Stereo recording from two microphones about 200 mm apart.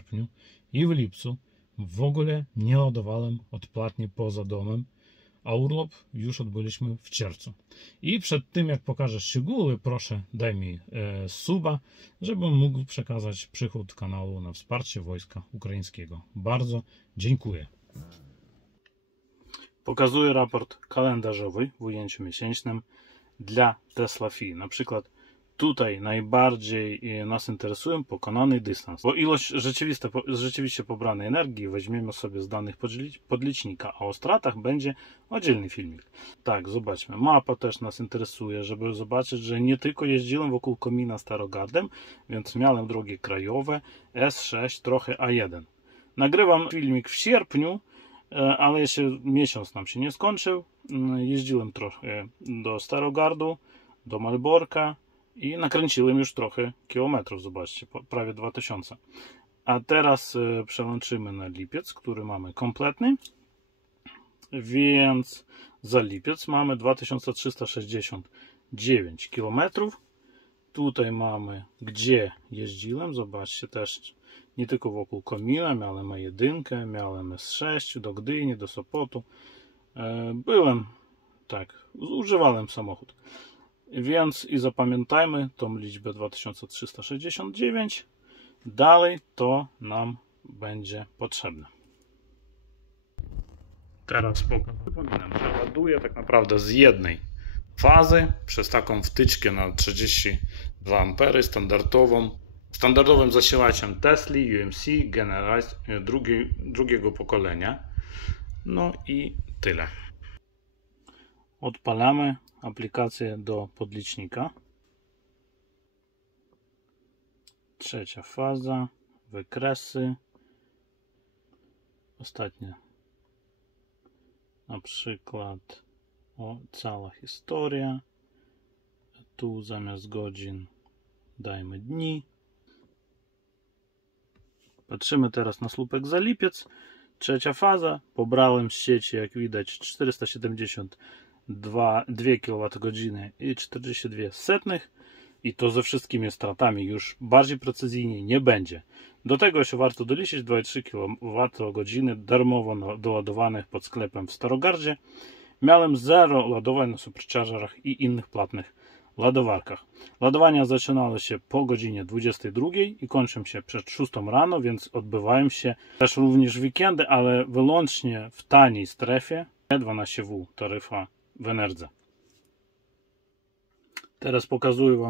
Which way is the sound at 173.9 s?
15° right (ahead or behind).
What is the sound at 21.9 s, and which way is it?
Speech, 15° right (ahead or behind).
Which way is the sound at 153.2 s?
10° right (ahead or behind).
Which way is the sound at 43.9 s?
15° right (ahead or behind).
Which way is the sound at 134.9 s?
20° right (ahead or behind).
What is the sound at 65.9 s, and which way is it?
Speech, 15° right (ahead or behind).